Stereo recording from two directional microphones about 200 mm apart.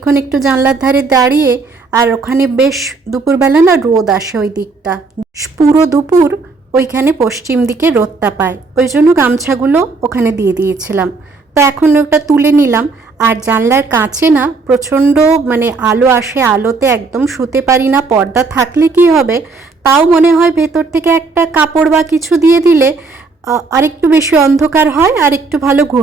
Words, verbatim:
এখন একটু জানলার ধারে দাঁড়িয়ে, আর ওখানে বেশ দুপুরবেলা না রোদ আসে ওই দিকটা, পুরো দুপুর ওইখানে পশ্চিম দিকে রোদটা পায়, ওই জন্য গামছাগুলো ওখানে দিয়ে দিয়েছিলাম। তো এখন ওটা তুলে নিলাম। আর জানলার কাছে না প্রচণ্ড মানে আলো আসে, আলোতে একদম শুতে পারি না। পর্দা থাকলে কি হবে, তাও মনে হয় ভেতর থেকে একটা কাপড় বা কিছু দিয়ে দিলে আরেকটু বেশি অন্ধকার হয় আর একটু ভালো ঘুম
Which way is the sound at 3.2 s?
15° right (ahead or behind).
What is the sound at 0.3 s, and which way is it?
A woman's voice, centre (ahead or behind).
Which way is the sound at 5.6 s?
15° right (ahead or behind).